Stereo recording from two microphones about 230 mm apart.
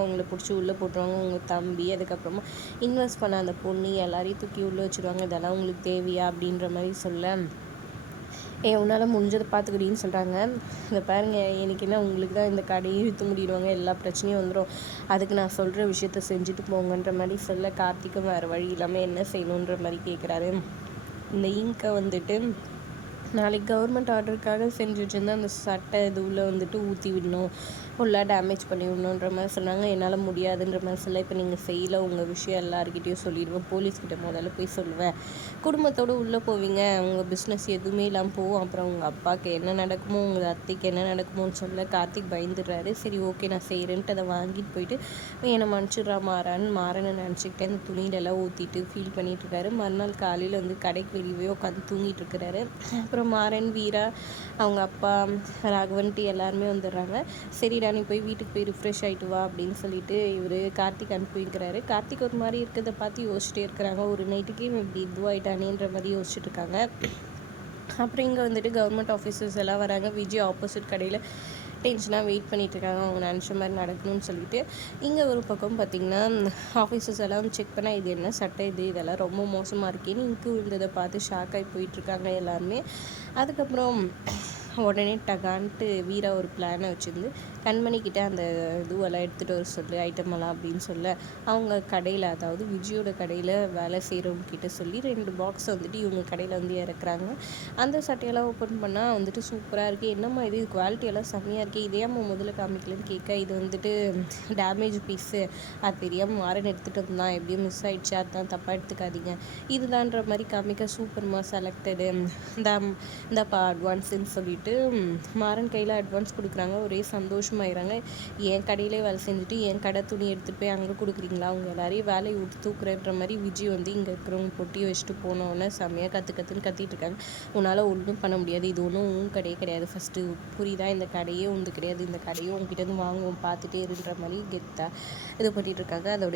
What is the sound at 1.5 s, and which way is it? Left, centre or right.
A woman's voice, centre.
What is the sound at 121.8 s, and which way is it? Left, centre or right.
A woman's voice, centre.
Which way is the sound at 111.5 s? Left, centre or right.
Centre.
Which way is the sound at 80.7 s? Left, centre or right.
Centre.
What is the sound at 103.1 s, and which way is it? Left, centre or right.
Speech, centre.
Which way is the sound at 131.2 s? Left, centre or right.
Centre.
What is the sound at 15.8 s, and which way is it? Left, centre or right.
A woman's voice, centre.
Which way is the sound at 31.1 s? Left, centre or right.
Right.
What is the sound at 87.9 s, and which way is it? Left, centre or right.
A woman's voice, centre.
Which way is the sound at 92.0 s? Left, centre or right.
Centre.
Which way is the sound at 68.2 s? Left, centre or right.
Centre.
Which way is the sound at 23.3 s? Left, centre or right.
Centre.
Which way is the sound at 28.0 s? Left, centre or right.
Centre.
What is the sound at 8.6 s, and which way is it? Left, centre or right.
A woman's voice, centre.